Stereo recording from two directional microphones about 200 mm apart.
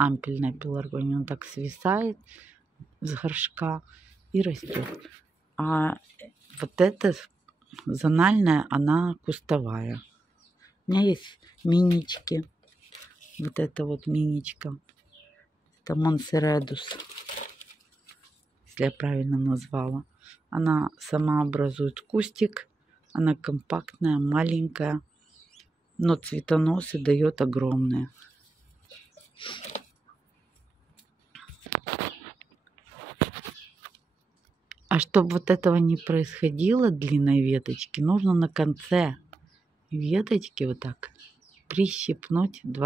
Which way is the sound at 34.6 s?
5° right (ahead or behind).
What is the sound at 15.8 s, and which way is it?
Speech, 20° left (ahead or behind).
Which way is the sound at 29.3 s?
25° left (ahead or behind).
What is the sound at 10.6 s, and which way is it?
Speech, 20° left (ahead or behind).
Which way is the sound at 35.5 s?
10° right (ahead or behind).